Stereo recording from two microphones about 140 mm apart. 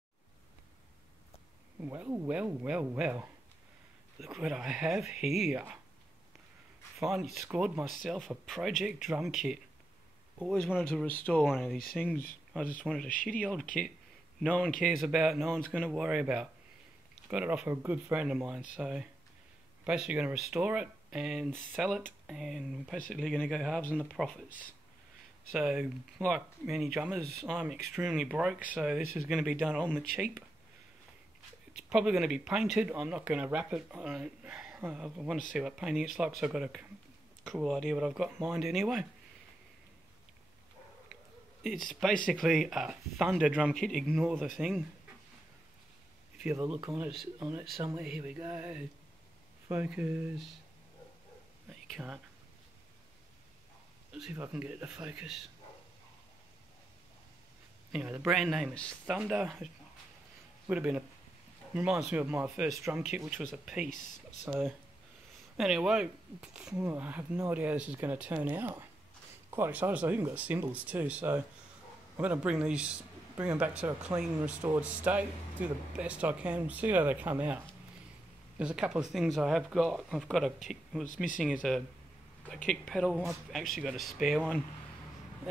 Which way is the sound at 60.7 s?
10° right (ahead or behind).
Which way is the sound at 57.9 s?
10° right (ahead or behind).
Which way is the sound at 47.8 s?
20° right (ahead or behind).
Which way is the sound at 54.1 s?
10° right (ahead or behind).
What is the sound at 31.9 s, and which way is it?
Speech, 5° right (ahead or behind).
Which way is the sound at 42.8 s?
5° right (ahead or behind).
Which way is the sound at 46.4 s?
10° right (ahead or behind).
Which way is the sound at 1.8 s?
15° right (ahead or behind).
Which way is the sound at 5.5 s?
10° right (ahead or behind).